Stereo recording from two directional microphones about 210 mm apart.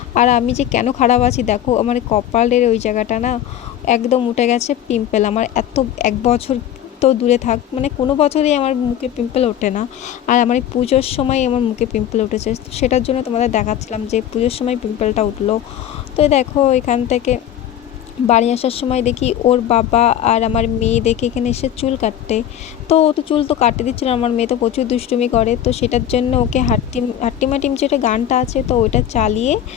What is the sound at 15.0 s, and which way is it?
Speech, 30° left (ahead or behind).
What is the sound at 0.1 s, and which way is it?
Speech, 35° left (ahead or behind).